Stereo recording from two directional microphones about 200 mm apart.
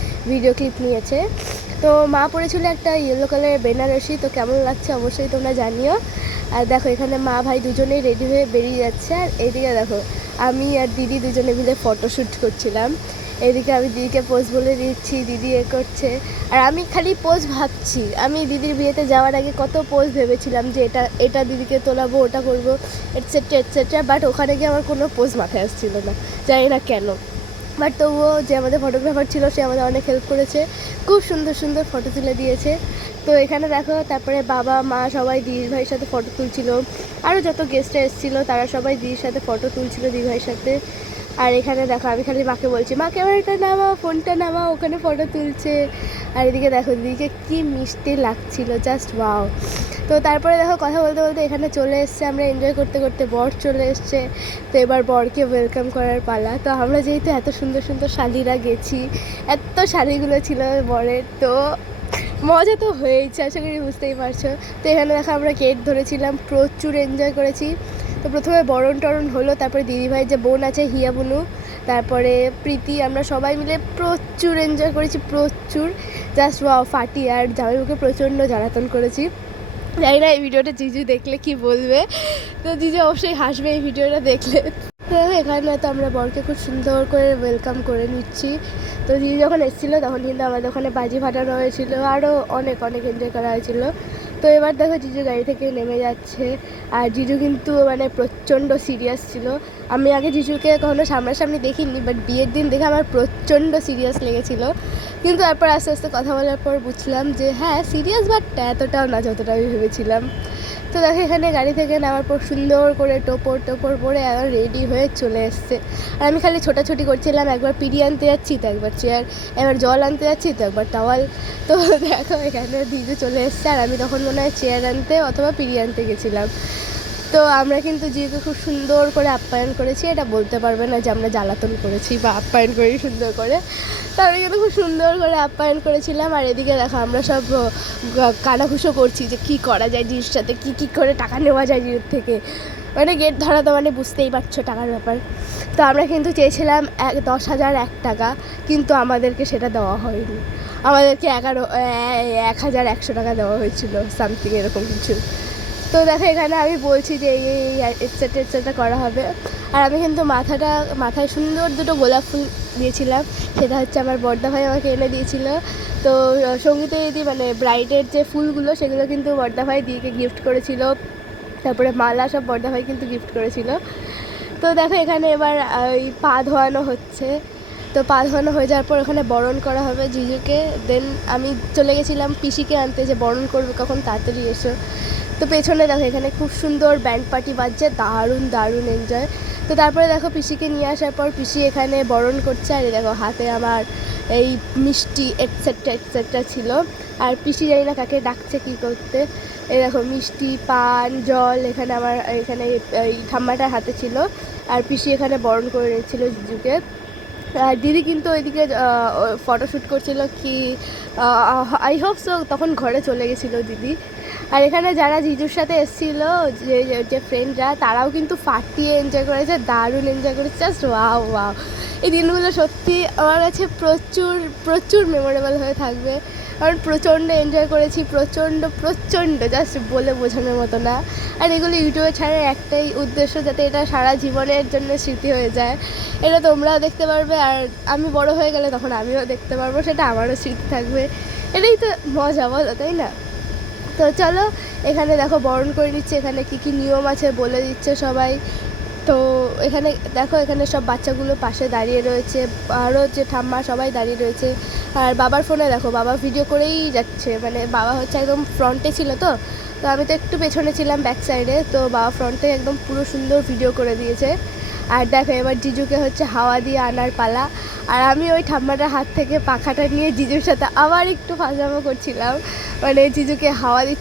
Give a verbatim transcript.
Video clip নিয়েছে। তো মা পরেছিল একটা ইয়েলো কালারের বেনারসি, তো কেমন লাগছে অবশ্যই তোমরা জানিও। আর দেখো এখানে মা ভাই দুজনেই রেডি হয়ে বেরিয়ে যাচ্ছে। আর এইদিকে দেখো আমি আর দিদি দুজনে মিলে ফটোশ্যুট করছিলাম। এদিকে আমি দিদিকে পোজ বলে দিচ্ছি, দিদি এ করছে, আর আমি খালি পোজ ভাবছি। আমি দিদির বিয়েতে যাওয়ার আগে কত পোজ ভেবেছিলাম যে এটা এটা দিদিকে তোলাবো, ওটা করবো, এটসেট্রা এটসেট্রা, বাট ওখানে গিয়ে আমার কোনো পোজ মাথায় আসছিল না, জানি না কেন। বাট তবুও যে আমাদের ফটোগ্রাফার ছিল সে আমাদের অনেক হেল্প করেছে, খুব সুন্দর সুন্দর ফটো তুলে দিয়েছে। তো এখানে দেখো তারপরে বাবা মা সবাই দিদির ভাইয়ের সাথে ফটো তুলছিল, আরও যত গেস্টরা এসেছিলো তারা সবাই দিদির সাথে ফটো তুলছিল দিদি ভাইয়ের সাথে। আর এখানে দেখো আমি খালি মাকে বলছি, মা ক্যামেরাটা নামাও, ফোনটা নামাও, ওখানে ফটো তুলছে। আর এদিকে দেখো দিদিকে কি মিষ্টি লাগছিল, জাস্ট ওয়াও। তো তারপরে দেখো কথা বলতে বলতে এখানে চলে এসছে, আমরা এনজয় করতে করতে বর চলে এসছে। তো এবার বরকে ওয়েলকাম করার পালা। তো আমরা যেহেতু এত সুন্দর সুন্দর শাড়িরা গেছি, এত শাড়িগুলো ছিল বরের, তো মজা তো হয়েছে, আশা করি বুঝতেই পারছো। তো এখানে দেখো আমরা গেট ধরেছিলাম, প্রচুর এনজয় করেছি। তো প্রথমে বরণ টরণ হলো, তারপরে দিদিভাই যে বোন আছে হিয়া বুনু, তারপরে প্রীতি, আমরা সবাই মিলে প্রচুর এনজয় করেছি, প্রচুর, জাস্ট ওয়াও ফাটি। আর জামাইবাবুকে প্রচণ্ড জ্বালাতন করেছি, জানি না এই ভিডিওটা জিজু দেখলে কি বলবে, তো জিজু অবশ্যই হাসবে এই ভিডিওটা দেখলে। তো এখানে তো আমরা বরকে খুব সুন্দর করে ওয়েলকাম করে নিচ্ছি। তো জিজু যখন এসেছিলো তখন কিন্তু আমাদের ওখানে বাজি ফাটানো হয়েছিল, আরও অনেক অনেক এনজয় করা হয়েছিল। তো এবার দেখো জিজু গাড়ি থেকে নেমে যাচ্ছে, আর জিজু কিন্তু মানে প্রচণ্ড সিরিয়াস ছিল। আমি আগে জিজুকে কখনো সামনাসামনি দেখিনি, বাট বিয়ের দিন দেখে আমার প্রচণ্ড সিরিয়াস লেগেছিলো। কিন্তু তারপর আস্তে আস্তে কথা বলার পর বুঝলাম যে হ্যাঁ সিরিয়াস, বাট এতটাও না যতটা আমি ভেবেছিলাম। তো দেখো এখানে গাড়ি থেকে নামার পর সুন্দর করে টোপর টোপর পরে একবার রেডি হয়ে চলে এসছে। আর আমি খালি ছোটাছুটি করছিলাম, একবার পিড়ি আনতে যাচ্ছি তো একবার চেয়ার, একবার জল আনতে যাচ্ছি তো একবার টাওয়াল। তো দেখো এখানে দিদি চলে এসছে, আর আমি তখন মনে হয় চেয়ার আনতে অথবা পিড়ি আনতে গেছিলাম। তো আমরা কিন্তু জিজুকে খুব সুন্দর করে আপ্যায়ন করেছি, এটা বলতে পারবে না যে আমরা জ্বালাতন করেছি বা আপ্যায়ন করি সুন্দর করে, তো আমরা কিন্তু খুব সুন্দর করে আপ্যায়ন করেছিলাম। আর এদিকে দেখো আমরা সব কানাঘুষো করছি যে কী করা যায় জিজুর সাথে, কী কী করে টাকা নেওয়া যায় জিজুর থেকে, মানে গেট ধরা তো মানে বুঝতেই পারছো টাকার ব্যাপার। তো আমরা কিন্তু চেয়েছিলাম এক দশ হাজার এক টাকা, কিন্তু আমাদেরকে সেটা দেওয়া হয়নি, আমাদেরকে এগারো এক হাজার একশো টাকা দেওয়া হয়েছিল সামথিং এরকম কিছু। তো দেখো এখানে আমি বলছি যে এই এটসেট্রা এটসেট্রা করা হবে। আর আমি কিন্তু মাথাটা মাথায় সুন্দর দুটো গোলাপ ফুল দিয়েছিলাম, সেটা হচ্ছে আমার বড়দা ভাই আমাকে এনে দিয়েছিল। তো সঙ্গীতে দিদি মানে ব্রাইডের যে ফুলগুলো সেগুলো কিন্তু বড়দা ভাই দিদিকে গিফট করেছিল, তারপরে মালা সব বড়দা ভাই কিন্তু গিফট করেছিল। তো দেখো এখানে এবার ওই পা ধোয়ানো হচ্ছে। তো পা ধোয়ানো হয়ে যাওয়ার পর ওখানে বরণ করা হবে জিজুকে। দেন আমি চলে গেছিলাম পিসিকে আনতে, যে বরণ করবে কখন, তাড়াতাড়ি এসো। তো পেছনে দেখো এখানে খুব সুন্দর ব্যান্ড পার্টি বাজছে, দারুণ দারুণ এনজয়। তো তারপরে দেখো পিসিকে নিয়ে আসার পর পিসি এখানে বরণ করছে, আর দেখো হাতে আমার এই মিষ্টি এটসেট্রা এটসেট্রা ছিল। আর পিসি জানি না কাকে ডাকছে কী করতে, এই দেখো মিষ্টি পান জল এখানে আমার এখানে এই ঠাম্মাটার হাতে ছিল, আর পিসি এখানে বরণ করে নিচ্ছিল জিজুকে। আর দিদি কিন্তু ওইদিকে ফটোশ্যুট করছিল কি আই হোপ সো, তখন ঘরে চলে গেছিলো দিদি। আর এখানে যারা জিজুর সাথে এসেছিলো যে যে ফ্রেন্ডরা, তারাও কিন্তু ফাটিয়ে এনজয় করেছে, দারুণ এনজয় করেছে, জাস্ট ওয়াও ওয়াও। এই দিনগুলো সত্যি আমার কাছে প্রচুর প্রচুর মেমোরেবল হয়ে থাকবে, কারণ প্রচণ্ড এনজয় করেছি, প্রচণ্ড প্রচণ্ড জাস্ট বলে বোঝানোর মতো না। আর এগুলো ইউটিউবে ছাড়ার একটাই উদ্দেশ্য, যাতে এটা সারা জীবনের জন্য স্মৃতি হয়ে যায়, এটা তোমরাও দেখতে পারবে, আর আমি বড় হয়ে গেলে তখন আমিও দেখতে পারবো, সেটা আমারও স্মৃতি থাকবে, এটাই তো মজা বলো, তাই না? তো চলো এখানে দেখো বরণ করে নিচ্ছে, এখানে কী কী নিয়ম আছে বলে দিচ্ছে সবাই। তো এখানে দেখো এখানে সব বাচ্চাগুলো পাশে দাঁড়িয়ে রয়েছে, আরও যে ঠাম্মা সবাই দাঁড়িয়ে রয়েছে। আর বাবার ফোনে দেখো বাবা ভিডিও করেই যাচ্ছে, মানে বাবা হচ্ছে একদম ফ্রন্টে ছিল, তো তো আমি তো একটু পেছনে ছিলাম ব্যাক সাইডে, তো বাবা ফ্রন্টে একদম পুরো সুন্দর ভিডিও করে দিয়েছে। আর দেখো এবার জিজুকে হচ্ছে হাওয়া দিয়ে আনার পালা, আর আমি ওই ঠাম্মাটার হাত থেকে পাখাটা নিয়ে জিজুর সাথে আবার একটু ফাজলামো করছিলাম, মানে জিজুকে হাওয়া দিচ্ছি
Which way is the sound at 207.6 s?
15° right (ahead or behind).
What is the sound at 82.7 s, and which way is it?
A woman's voice, 30° right (ahead or behind).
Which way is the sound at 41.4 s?
15° right (ahead or behind).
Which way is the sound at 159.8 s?
15° right (ahead or behind).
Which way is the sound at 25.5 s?
30° right (ahead or behind).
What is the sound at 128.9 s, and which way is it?
Speech, 15° right (ahead or behind).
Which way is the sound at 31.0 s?
20° right (ahead or behind).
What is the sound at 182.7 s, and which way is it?
Speech, 20° right (ahead or behind).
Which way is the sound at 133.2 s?
20° right (ahead or behind).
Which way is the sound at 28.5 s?
15° right (ahead or behind).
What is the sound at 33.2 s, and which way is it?
A woman's voice, 15° right (ahead or behind).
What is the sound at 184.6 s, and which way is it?
Speech, 15° right (ahead or behind).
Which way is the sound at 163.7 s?
20° right (ahead or behind).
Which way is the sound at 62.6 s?
25° right (ahead or behind).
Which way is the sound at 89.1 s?
20° right (ahead or behind).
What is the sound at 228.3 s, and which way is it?
Speech, 15° right (ahead or behind).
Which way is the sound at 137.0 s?
20° right (ahead or behind).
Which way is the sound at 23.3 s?
20° right (ahead or behind).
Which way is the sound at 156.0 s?
15° right (ahead or behind).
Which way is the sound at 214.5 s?
15° right (ahead or behind).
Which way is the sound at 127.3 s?
20° right (ahead or behind).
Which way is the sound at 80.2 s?
50° right (ahead or behind).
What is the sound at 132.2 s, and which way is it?
Speech, 35° right (ahead or behind).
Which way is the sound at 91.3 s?
15° right (ahead or behind).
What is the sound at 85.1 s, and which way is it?
Speech, 30° right (ahead or behind).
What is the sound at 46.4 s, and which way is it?
A woman's voice, 15° right (ahead or behind).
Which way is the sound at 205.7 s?
15° right (ahead or behind).